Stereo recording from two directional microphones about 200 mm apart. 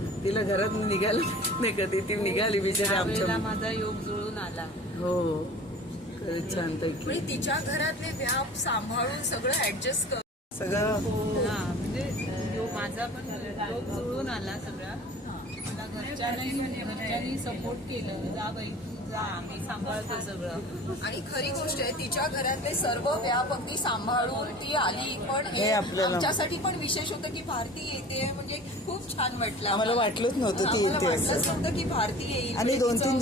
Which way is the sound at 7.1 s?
65° left (ahead or behind).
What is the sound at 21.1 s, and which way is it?
A woman's voice, 55° left (ahead or behind).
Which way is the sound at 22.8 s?
25° left (ahead or behind).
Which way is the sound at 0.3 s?
30° left (ahead or behind).